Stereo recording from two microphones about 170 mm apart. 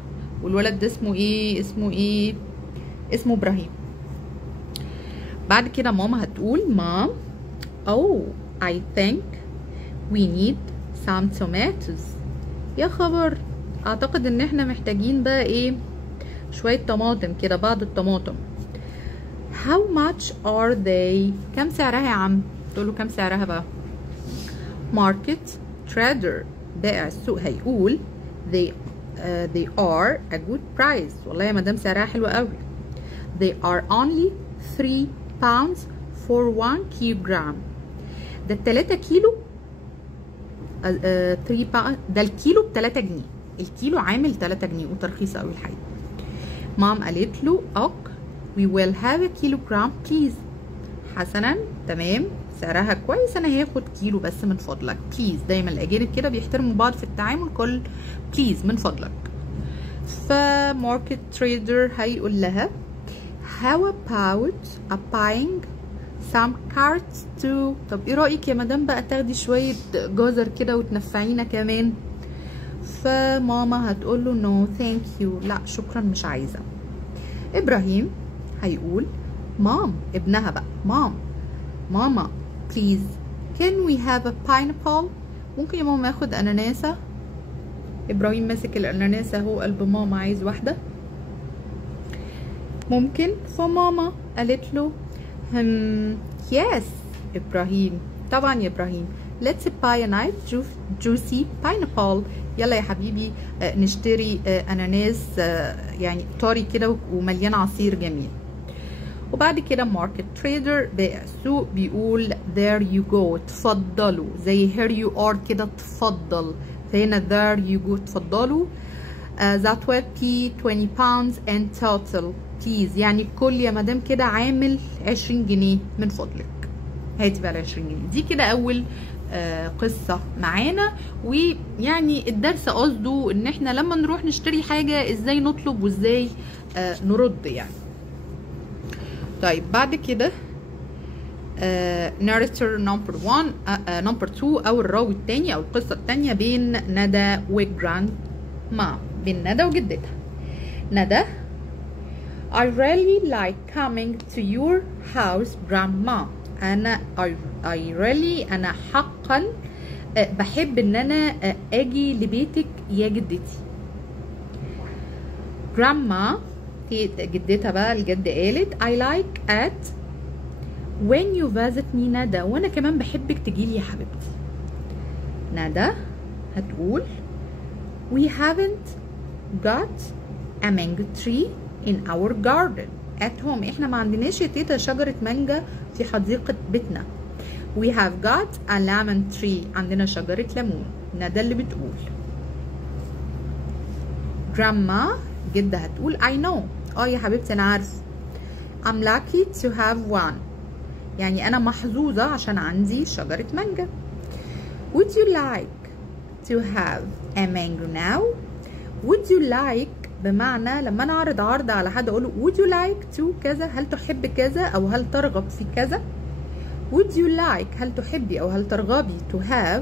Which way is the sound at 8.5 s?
10° left (ahead or behind).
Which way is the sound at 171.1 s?
10° left (ahead or behind).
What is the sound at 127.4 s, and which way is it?
Speech, 10° left (ahead or behind).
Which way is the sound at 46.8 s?
15° left (ahead or behind).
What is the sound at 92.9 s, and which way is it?
A woman's voice, 10° left (ahead or behind).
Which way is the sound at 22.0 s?
15° left (ahead or behind).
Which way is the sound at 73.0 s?
15° left (ahead or behind).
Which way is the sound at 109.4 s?
10° left (ahead or behind).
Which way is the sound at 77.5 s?
15° left (ahead or behind).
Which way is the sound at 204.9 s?
15° left (ahead or behind).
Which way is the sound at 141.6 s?
5° left (ahead or behind).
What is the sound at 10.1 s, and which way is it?
A woman's voice, 10° left (ahead or behind).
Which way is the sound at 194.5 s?
15° left (ahead or behind).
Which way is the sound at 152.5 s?
10° left (ahead or behind).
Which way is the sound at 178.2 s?
15° left (ahead or behind).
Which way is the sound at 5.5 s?
10° left (ahead or behind).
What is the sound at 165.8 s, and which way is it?
A woman's voice, 10° left (ahead or behind).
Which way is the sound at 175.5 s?
10° left (ahead or behind).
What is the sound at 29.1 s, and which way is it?
A woman's voice, 15° left (ahead or behind).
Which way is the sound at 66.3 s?
15° left (ahead or behind).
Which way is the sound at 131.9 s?
10° left (ahead or behind).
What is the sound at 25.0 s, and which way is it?
Speech, 10° left (ahead or behind).